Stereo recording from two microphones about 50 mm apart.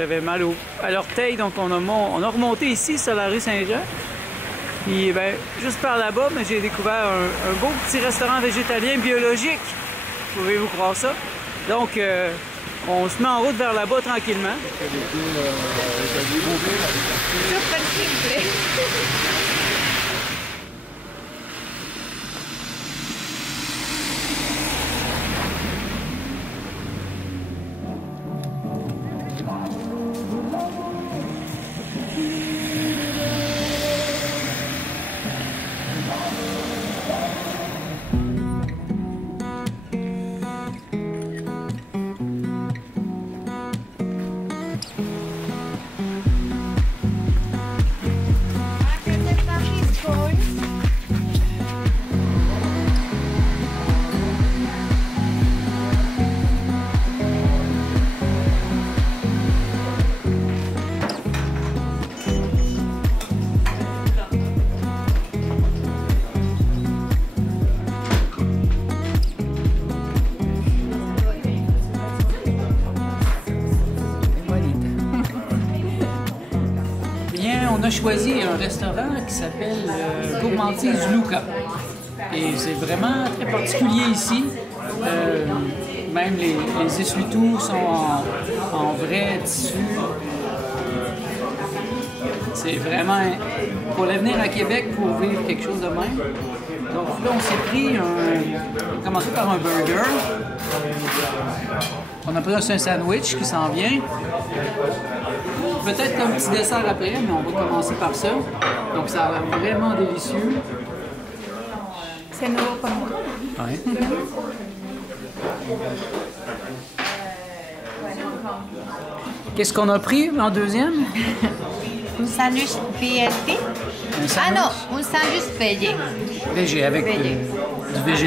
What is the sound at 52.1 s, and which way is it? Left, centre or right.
Music, right.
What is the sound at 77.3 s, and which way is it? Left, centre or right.
Speech, centre.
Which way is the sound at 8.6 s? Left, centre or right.
Centre.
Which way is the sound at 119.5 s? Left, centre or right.
Centre.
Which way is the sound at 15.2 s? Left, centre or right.
Right.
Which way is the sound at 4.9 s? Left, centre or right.
Centre.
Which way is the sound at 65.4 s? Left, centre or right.
Centre.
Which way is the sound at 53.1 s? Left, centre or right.
Centre.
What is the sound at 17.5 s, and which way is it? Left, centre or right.
Speech, centre.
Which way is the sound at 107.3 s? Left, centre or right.
Centre.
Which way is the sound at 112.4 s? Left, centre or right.
Centre.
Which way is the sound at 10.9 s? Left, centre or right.
Centre.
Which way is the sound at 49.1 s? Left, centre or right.
Centre.